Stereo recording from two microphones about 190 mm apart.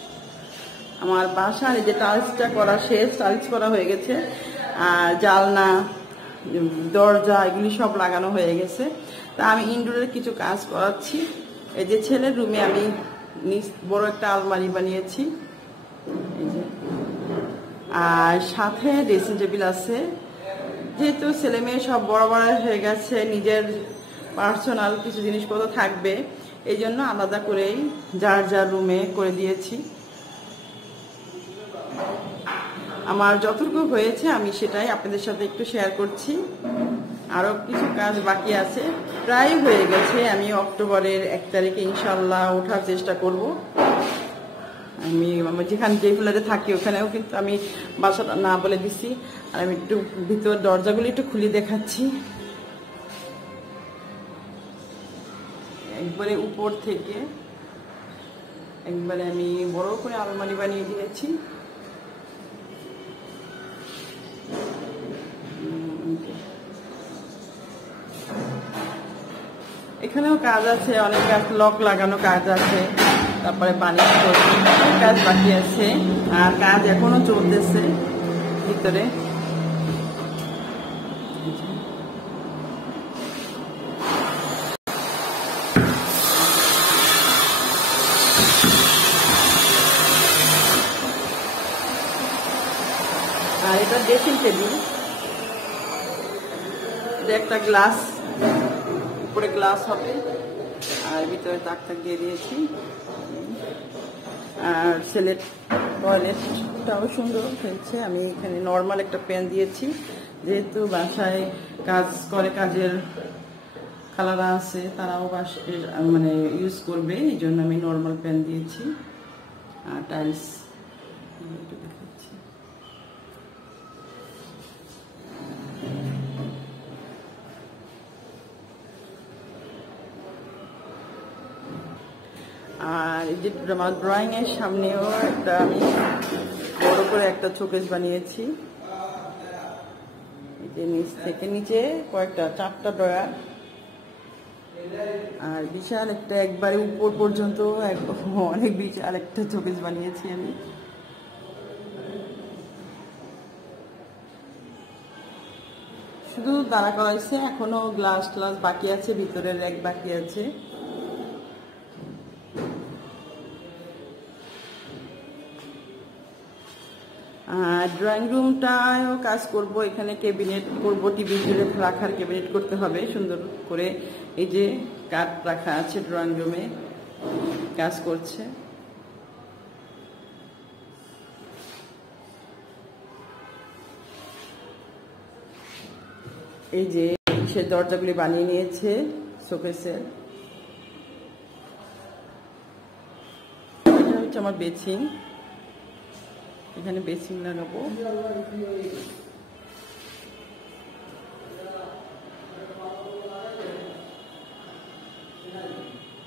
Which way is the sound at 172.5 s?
5° left (ahead or behind).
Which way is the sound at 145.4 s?
15° left (ahead or behind).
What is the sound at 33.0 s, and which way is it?
Speech, centre (ahead or behind).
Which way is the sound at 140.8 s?
10° left (ahead or behind).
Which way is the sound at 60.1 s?
Centre (ahead or behind).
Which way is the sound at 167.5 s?
15° left (ahead or behind).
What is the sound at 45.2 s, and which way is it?
Speech, centre (ahead or behind).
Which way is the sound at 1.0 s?
Centre (ahead or behind).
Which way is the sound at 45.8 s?
Centre (ahead or behind).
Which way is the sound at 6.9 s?
10° left (ahead or behind).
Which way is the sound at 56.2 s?
Centre (ahead or behind).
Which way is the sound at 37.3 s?
Centre (ahead or behind).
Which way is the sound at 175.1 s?
Centre (ahead or behind).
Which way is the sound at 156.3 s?
15° left (ahead or behind).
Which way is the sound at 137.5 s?
15° left (ahead or behind).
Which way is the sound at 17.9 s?
Centre (ahead or behind).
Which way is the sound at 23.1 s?
Centre (ahead or behind).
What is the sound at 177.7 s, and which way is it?
A man's voice, centre (ahead or behind).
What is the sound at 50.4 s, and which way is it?
A woman's voice, centre (ahead or behind).